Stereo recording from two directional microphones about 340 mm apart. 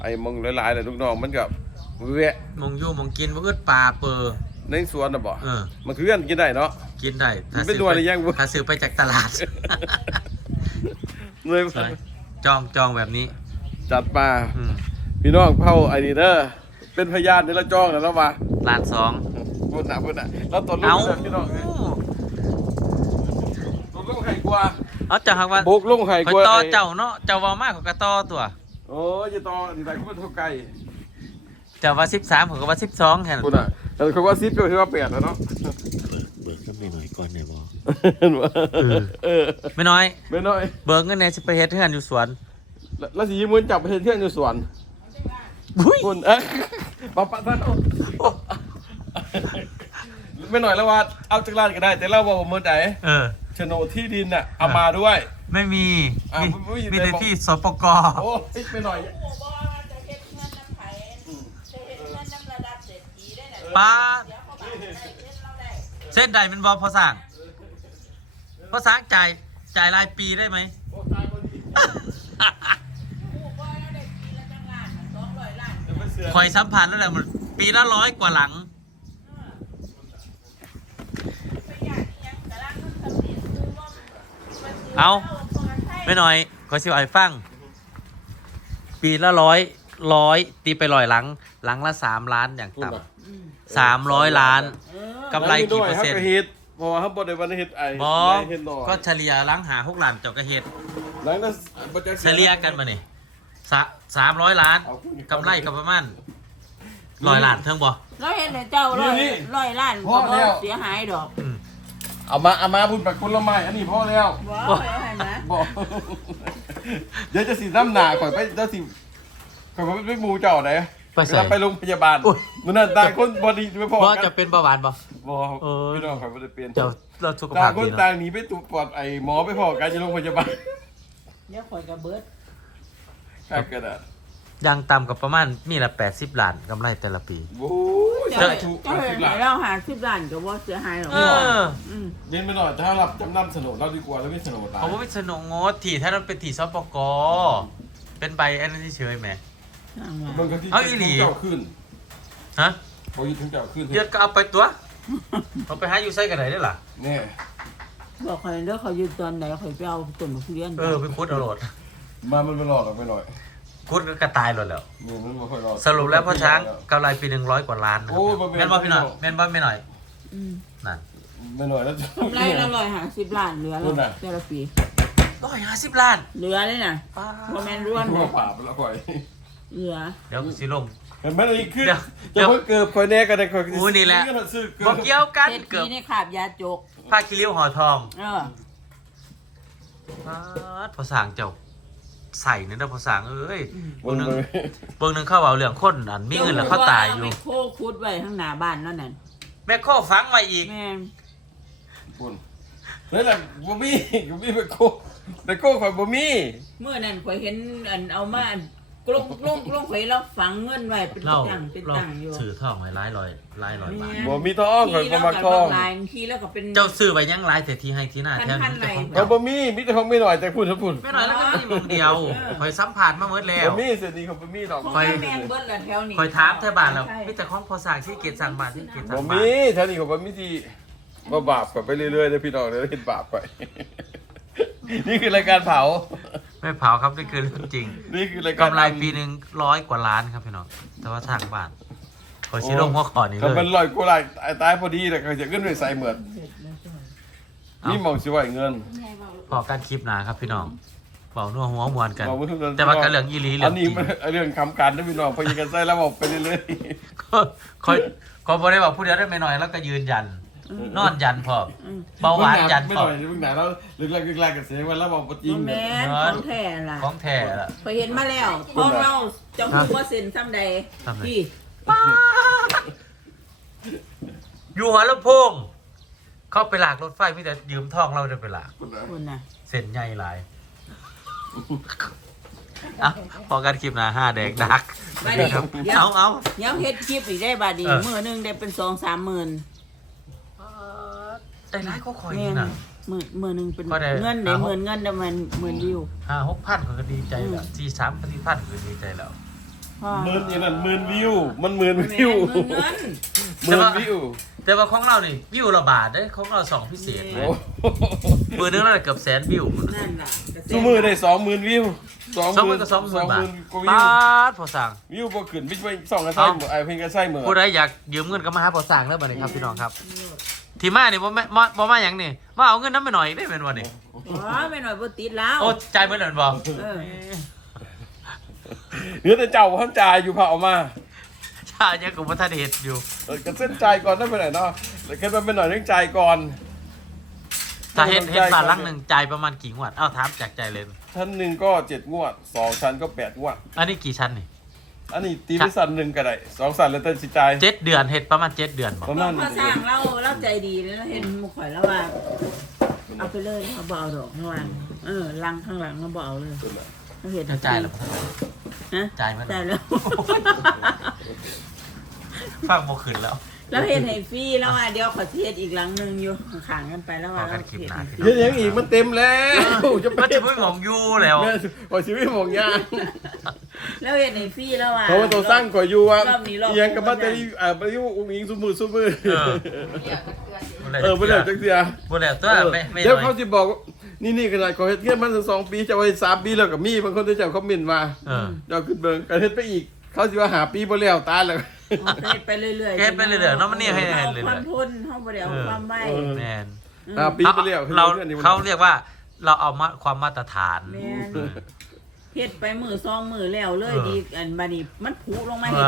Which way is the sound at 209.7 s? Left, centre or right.
Right.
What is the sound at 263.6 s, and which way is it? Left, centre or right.
Speech, centre.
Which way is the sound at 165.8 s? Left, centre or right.
Centre.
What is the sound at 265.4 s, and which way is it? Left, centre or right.
Speech, centre.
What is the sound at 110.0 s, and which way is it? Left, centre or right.
Speech, centre.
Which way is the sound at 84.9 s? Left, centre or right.
Centre.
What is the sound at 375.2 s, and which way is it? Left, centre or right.
Speech, centre.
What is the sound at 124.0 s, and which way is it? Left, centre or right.
Speech, centre.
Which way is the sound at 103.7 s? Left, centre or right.
Centre.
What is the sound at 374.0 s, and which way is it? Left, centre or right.
Speech, right.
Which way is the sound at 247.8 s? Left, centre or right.
Centre.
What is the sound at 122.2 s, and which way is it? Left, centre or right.
Speech, centre.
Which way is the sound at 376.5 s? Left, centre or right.
Right.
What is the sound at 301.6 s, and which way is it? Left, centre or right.
Speech, centre.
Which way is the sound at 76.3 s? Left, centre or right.
Centre.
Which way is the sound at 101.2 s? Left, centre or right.
Centre.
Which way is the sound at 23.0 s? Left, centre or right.
Centre.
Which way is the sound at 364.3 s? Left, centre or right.
Centre.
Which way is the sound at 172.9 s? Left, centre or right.
Centre.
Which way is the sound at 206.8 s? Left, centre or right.
Right.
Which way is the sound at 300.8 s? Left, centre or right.
Centre.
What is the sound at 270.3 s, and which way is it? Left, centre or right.
A woman's voice, right.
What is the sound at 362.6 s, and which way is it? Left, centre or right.
A woman's voice, centre.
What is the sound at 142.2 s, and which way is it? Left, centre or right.
Speech, centre.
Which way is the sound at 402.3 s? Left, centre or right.
Right.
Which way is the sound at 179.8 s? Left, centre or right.
Centre.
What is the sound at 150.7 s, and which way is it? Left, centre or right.
Speech, centre.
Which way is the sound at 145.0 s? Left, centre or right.
Centre.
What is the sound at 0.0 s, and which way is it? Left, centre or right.
A man's voice, centre.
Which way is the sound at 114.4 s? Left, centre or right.
Centre.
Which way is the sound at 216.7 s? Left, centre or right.
Centre.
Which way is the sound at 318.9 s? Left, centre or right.
Centre.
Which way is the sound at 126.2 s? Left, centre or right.
Centre.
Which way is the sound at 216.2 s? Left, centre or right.
Right.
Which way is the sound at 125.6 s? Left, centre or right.
Centre.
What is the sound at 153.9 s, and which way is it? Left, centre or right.
Speech, centre.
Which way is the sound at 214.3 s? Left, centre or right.
Centre.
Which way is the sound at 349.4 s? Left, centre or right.
Right.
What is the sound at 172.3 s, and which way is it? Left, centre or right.
Speech, centre.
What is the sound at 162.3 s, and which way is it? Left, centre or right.
A man's voice, left.